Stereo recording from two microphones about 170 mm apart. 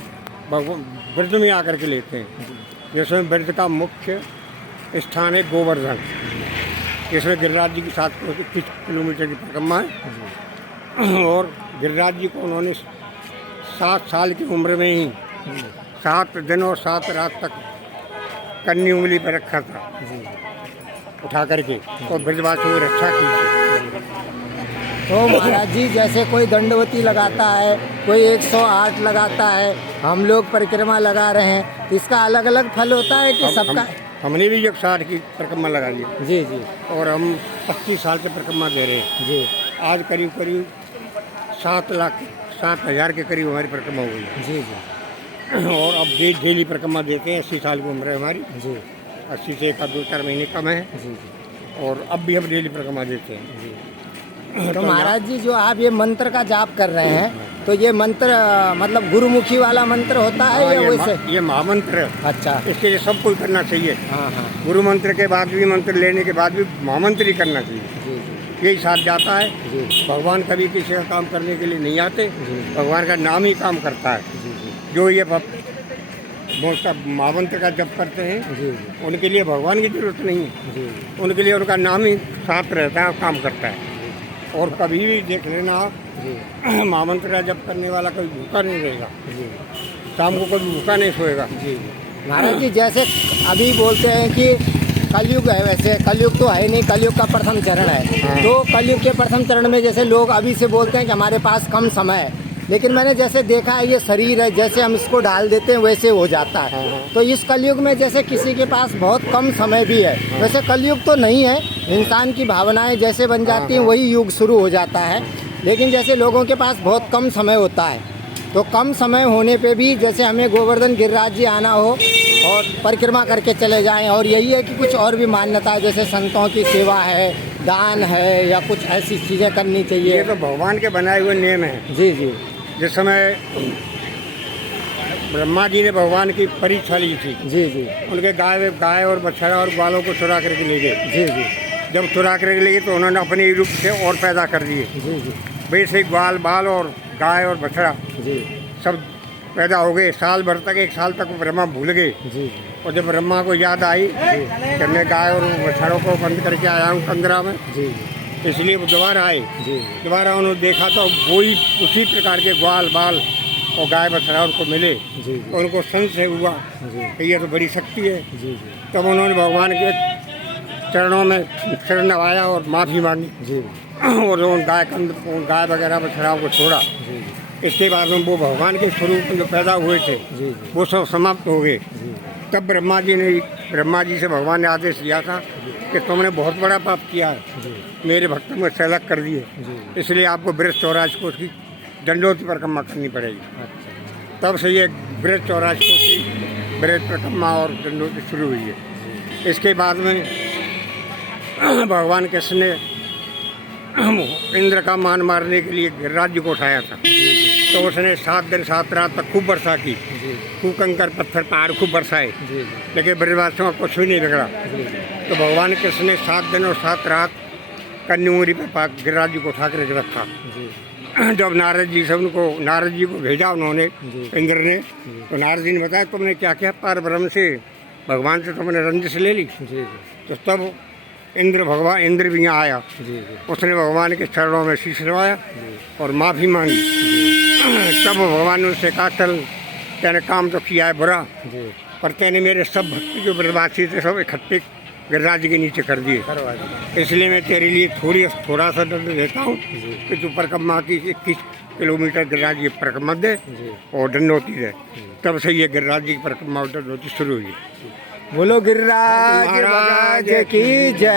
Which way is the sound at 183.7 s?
25° right (ahead or behind).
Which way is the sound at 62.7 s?
30° right (ahead or behind).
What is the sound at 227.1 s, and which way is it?
Speech, 20° right (ahead or behind).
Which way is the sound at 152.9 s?
30° right (ahead or behind).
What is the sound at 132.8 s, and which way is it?
Speech, 25° right (ahead or behind).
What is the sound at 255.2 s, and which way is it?
A man's voice, 30° right (ahead or behind).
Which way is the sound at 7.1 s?
25° right (ahead or behind).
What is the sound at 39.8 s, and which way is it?
Speech, 40° right (ahead or behind).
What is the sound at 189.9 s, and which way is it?
Speech, 30° right (ahead or behind).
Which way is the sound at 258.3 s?
30° left (ahead or behind).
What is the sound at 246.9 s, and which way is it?
A man's voice, 35° right (ahead or behind).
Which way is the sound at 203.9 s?
35° right (ahead or behind).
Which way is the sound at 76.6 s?
50° right (ahead or behind).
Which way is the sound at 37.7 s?
35° right (ahead or behind).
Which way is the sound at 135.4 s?
35° right (ahead or behind).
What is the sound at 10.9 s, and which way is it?
Speech, 40° right (ahead or behind).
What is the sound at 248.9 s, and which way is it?
Speech, 30° right (ahead or behind).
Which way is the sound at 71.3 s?
30° right (ahead or behind).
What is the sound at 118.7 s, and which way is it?
Speech, 30° left (ahead or behind).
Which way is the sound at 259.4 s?
45° right (ahead or behind).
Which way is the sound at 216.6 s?
20° right (ahead or behind).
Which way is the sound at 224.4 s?
50° right (ahead or behind).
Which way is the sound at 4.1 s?
50° right (ahead or behind).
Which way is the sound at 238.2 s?
20° right (ahead or behind).